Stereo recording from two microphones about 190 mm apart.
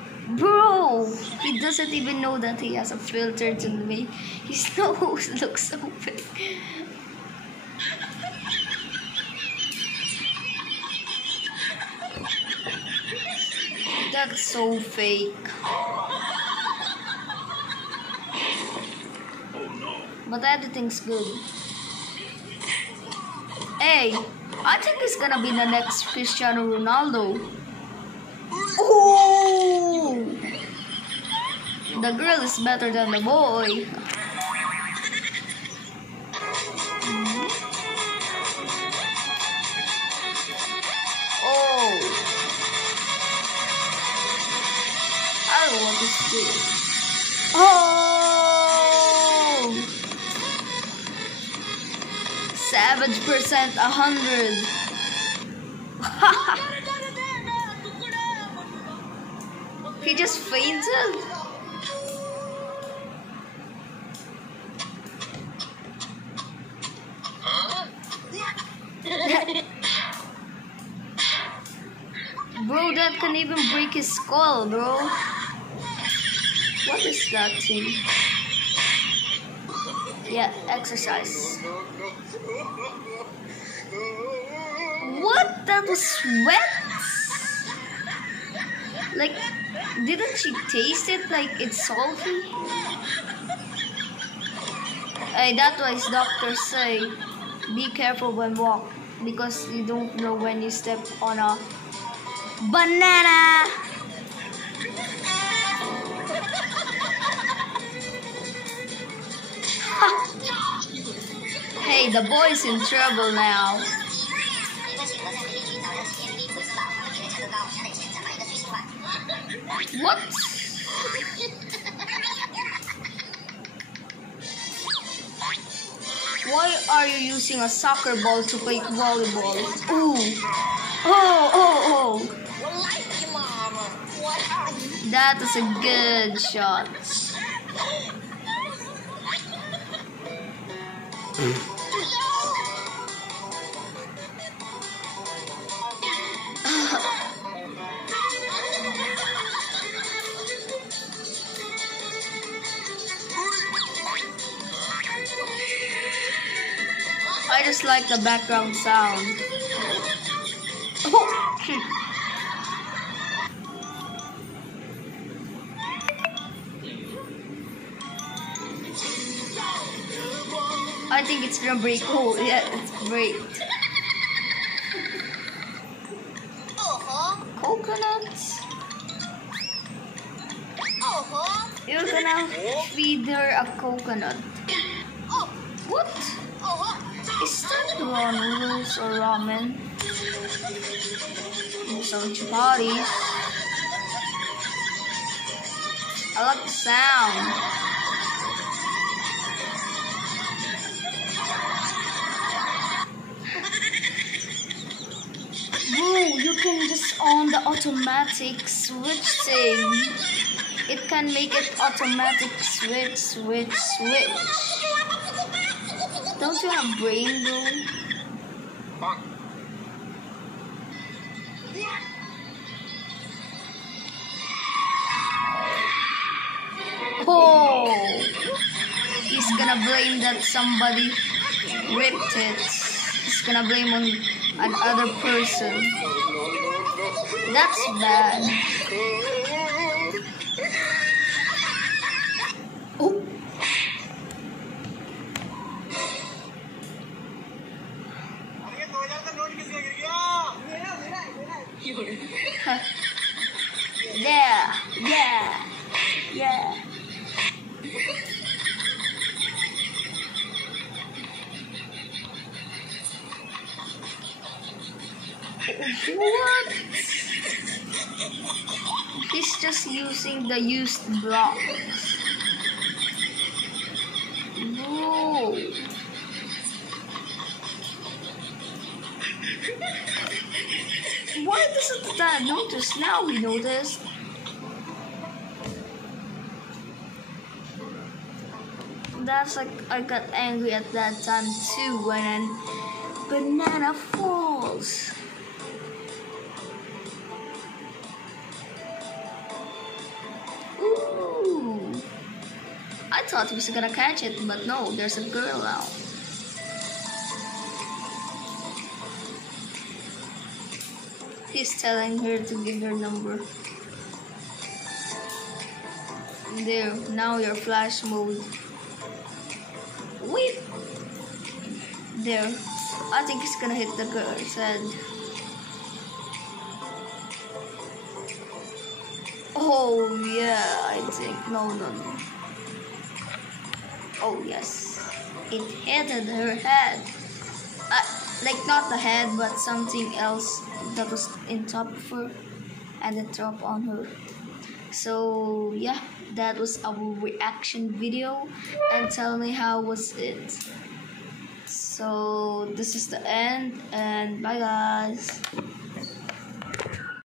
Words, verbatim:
Bro, he doesn't even know that he has a filter to me. His nose looks so big. That's so fake. But editing's good. Hey, I think he's gonna be the next Cristiano Ronaldo. Oh! The girl is better than the boy. Mm-hmm. Oh! I don't want to see. Oh! Savage percent a hundred. He just fainted. Bro, that can even break his skull, bro. What is that thing? Yeah, exercise. What? That was sweat? Like, didn't she taste it like it's salty? Hey, that's why doctors say be careful when walk, because you don't know when you step on a banana. Hey, the boy's in trouble now. What? Why are you using a soccer ball to play volleyball? Ooh. Oh, oh, oh. That is a good shot. I just like the background sound. Oh, shit. I think it's gonna break. Oh, yeah, it's great. Coconuts. You're gonna feed her a coconut. What? Is that raw noodles or ramen? Maybe some chapatis. I like the sound. Bro, you can just on the automatic switch thing. It can make it automatic switch, switch, switch. Don't you have brain, bro? Oh! He's gonna blame that somebody ripped it. He's gonna blame on another person. That's bad. Oh! Yeah, yeah, yeah. What? He's just using the used block. Bro. Why doesn't that notice? Now we notice. That's like I got angry at that time too when banana falls. Ooh. I thought he was gonna catch it, but no, there's a girl now. He's telling her to give her number. There, now your flash mode. Wait! There. I think he's gonna hit the girl's head. Oh yeah, I think. No, no, no. Oh yes. It hit her head. Uh, like not the head, but something else that was in top of her and then drop on her. So yeah, that was our reaction video, and tell me how was it. So this is the end, and bye guys.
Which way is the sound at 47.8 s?
75° right (ahead or behind).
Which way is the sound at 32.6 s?
Centre (ahead or behind).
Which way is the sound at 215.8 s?
5° right (ahead or behind).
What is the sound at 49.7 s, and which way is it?
Music, 70° right (ahead or behind).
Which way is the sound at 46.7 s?
70° right (ahead or behind).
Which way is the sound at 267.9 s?
5° right (ahead or behind).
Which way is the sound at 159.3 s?
70° right (ahead or behind).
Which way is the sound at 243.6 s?
5° right (ahead or behind).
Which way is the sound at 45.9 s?
Centre (ahead or behind).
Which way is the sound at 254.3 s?
Centre (ahead or behind).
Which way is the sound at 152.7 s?
75° right (ahead or behind).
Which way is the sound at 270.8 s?
Centre (ahead or behind).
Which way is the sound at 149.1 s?
75° right (ahead or behind).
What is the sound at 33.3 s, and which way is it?
Speech, 25° left (ahead or behind).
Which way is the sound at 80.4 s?
5° left (ahead or behind).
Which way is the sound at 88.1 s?
75° right (ahead or behind).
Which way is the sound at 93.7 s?
80° right.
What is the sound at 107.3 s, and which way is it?
Neigh, centre (ahead or behind).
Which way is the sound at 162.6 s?
75° right (ahead or behind).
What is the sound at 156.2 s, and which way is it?
Music, 70° right (ahead or behind).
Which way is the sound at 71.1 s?
75° right (ahead or behind).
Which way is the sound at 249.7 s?
5° right (ahead or behind).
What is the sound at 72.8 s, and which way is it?
A woman's voice, centre (ahead or behind).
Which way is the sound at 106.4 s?
75° right (ahead or behind).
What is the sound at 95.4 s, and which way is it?
A woman's voice, 5° left (ahead or behind).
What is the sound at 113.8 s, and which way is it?
Music, 75° right (ahead or behind).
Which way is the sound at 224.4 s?
5° right (ahead or behind).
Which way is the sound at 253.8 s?
5° right (ahead or behind).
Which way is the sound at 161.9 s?
75° right (ahead or behind).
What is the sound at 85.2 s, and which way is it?
A woman's voice, 5° left (ahead or behind).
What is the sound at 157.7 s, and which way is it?
Music, centre (ahead or behind).